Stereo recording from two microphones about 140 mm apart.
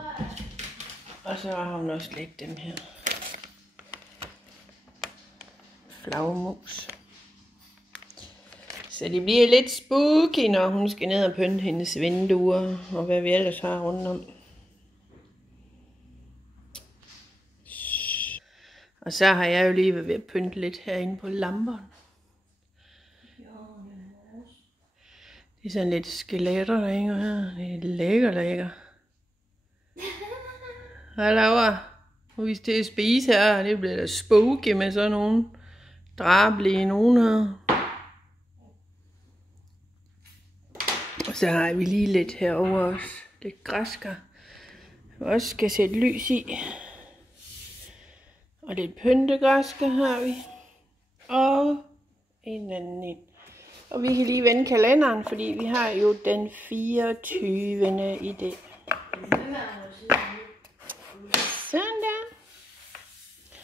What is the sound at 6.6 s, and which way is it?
Speech, 35° left (ahead or behind).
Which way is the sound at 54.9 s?
5° right (ahead or behind).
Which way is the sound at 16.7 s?
5° left (ahead or behind).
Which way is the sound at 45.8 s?
10° right (ahead or behind).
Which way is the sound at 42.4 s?
10° left (ahead or behind).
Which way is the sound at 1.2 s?
Centre (ahead or behind).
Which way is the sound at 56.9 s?
10° right (ahead or behind).